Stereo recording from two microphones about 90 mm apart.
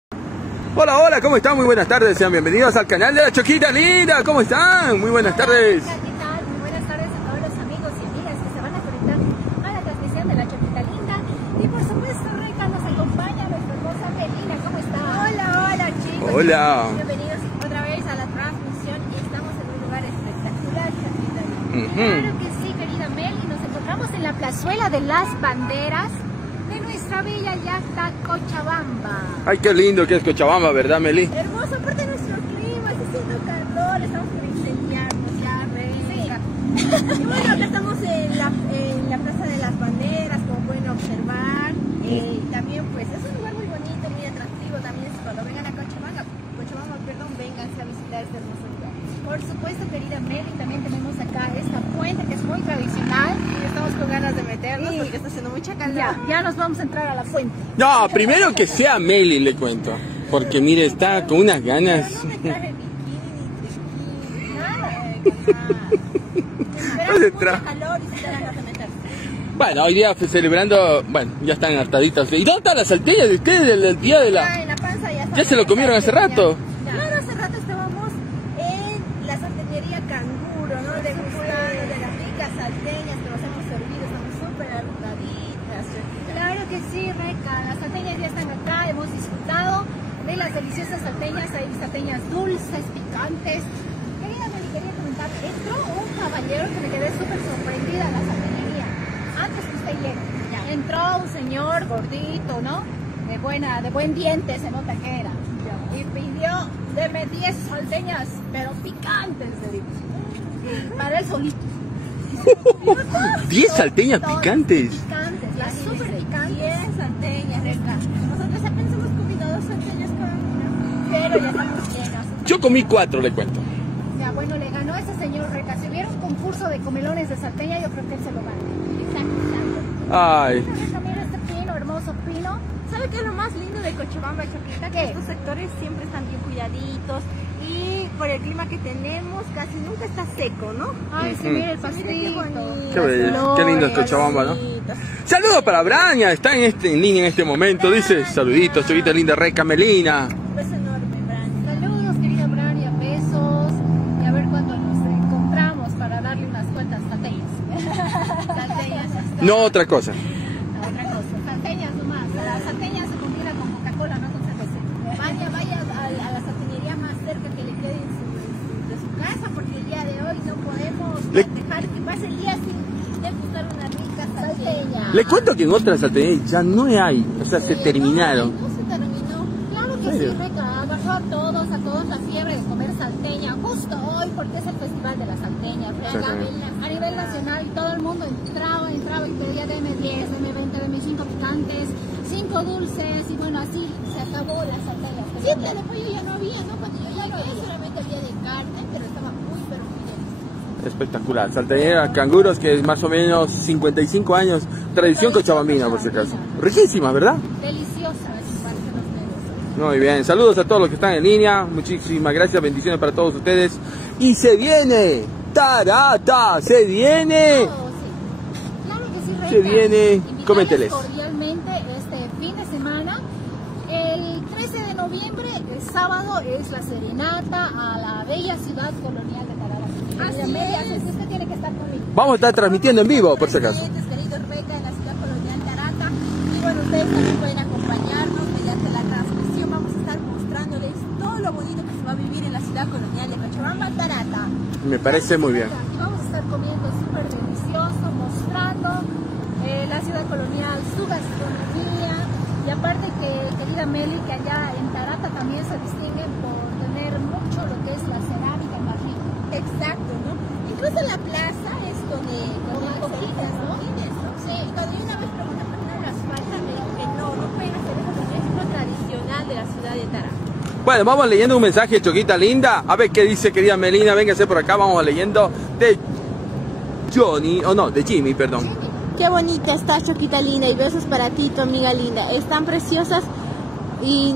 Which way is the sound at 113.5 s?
60° left (ahead or behind).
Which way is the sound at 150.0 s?
55° left (ahead or behind).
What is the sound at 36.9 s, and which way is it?
Speech, 25° left (ahead or behind).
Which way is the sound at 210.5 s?
20° left (ahead or behind).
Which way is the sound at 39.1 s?
25° left (ahead or behind).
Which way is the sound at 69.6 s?
90° left.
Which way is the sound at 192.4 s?
60° left (ahead or behind).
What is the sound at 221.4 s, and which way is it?
Vehicle, 45° left (ahead or behind).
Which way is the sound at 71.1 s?
70° left (ahead or behind).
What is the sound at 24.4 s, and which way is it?
A woman's voice, centre (ahead or behind).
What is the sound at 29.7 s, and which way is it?
Speech, 40° left (ahead or behind).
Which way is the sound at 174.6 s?
45° left (ahead or behind).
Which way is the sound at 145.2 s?
25° left (ahead or behind).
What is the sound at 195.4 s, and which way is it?
Speech, 50° left (ahead or behind).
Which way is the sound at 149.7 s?
35° left (ahead or behind).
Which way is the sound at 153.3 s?
40° left (ahead or behind).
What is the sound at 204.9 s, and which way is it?
Speech, 20° left (ahead or behind).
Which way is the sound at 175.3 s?
25° left (ahead or behind).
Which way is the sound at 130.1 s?
35° left (ahead or behind).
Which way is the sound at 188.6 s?
50° left (ahead or behind).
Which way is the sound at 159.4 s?
60° left (ahead or behind).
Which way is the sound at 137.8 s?
30° left (ahead or behind).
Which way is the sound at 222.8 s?
50° left (ahead or behind).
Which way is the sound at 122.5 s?
90° left.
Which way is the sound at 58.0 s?
70° left (ahead or behind).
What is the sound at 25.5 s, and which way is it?
Speech, 20° left (ahead or behind).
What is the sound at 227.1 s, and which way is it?
Speech, 50° left (ahead or behind).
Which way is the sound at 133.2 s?
20° left (ahead or behind).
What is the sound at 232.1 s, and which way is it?
Speech, 25° left (ahead or behind).